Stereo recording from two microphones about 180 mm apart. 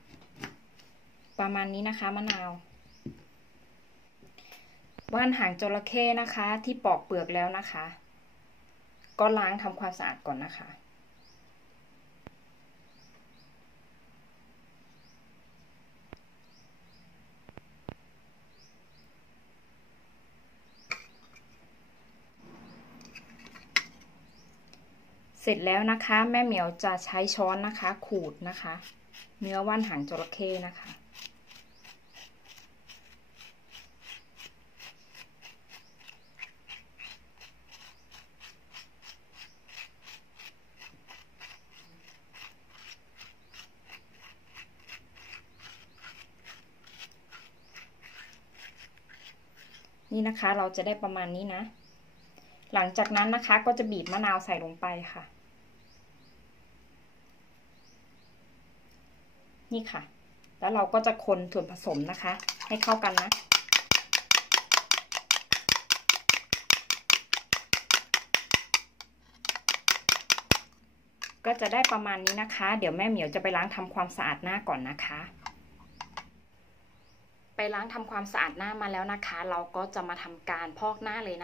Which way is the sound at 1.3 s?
25° left (ahead or behind).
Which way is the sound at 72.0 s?
10° left (ahead or behind).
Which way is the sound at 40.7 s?
10° left (ahead or behind).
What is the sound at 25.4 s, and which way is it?
A woman's voice, 15° left (ahead or behind).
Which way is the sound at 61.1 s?
15° left (ahead or behind).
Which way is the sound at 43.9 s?
10° left (ahead or behind).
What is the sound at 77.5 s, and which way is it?
A woman's voice, 5° left (ahead or behind).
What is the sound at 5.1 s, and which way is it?
Speech, 15° left (ahead or behind).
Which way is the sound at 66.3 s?
Centre (ahead or behind).